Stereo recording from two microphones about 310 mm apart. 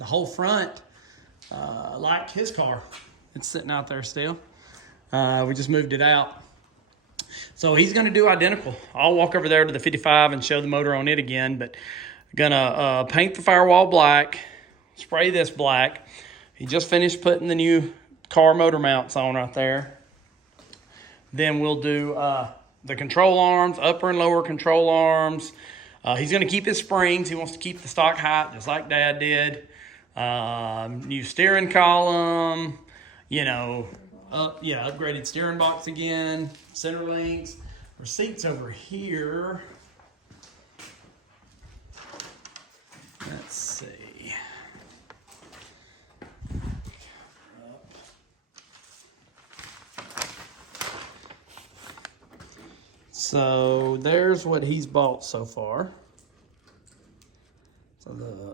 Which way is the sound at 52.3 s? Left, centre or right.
Centre.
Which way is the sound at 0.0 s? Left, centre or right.
Centre.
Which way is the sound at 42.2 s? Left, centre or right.
Right.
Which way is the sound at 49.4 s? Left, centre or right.
Centre.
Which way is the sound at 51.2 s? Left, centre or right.
Centre.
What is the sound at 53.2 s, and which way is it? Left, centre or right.
Speech, centre.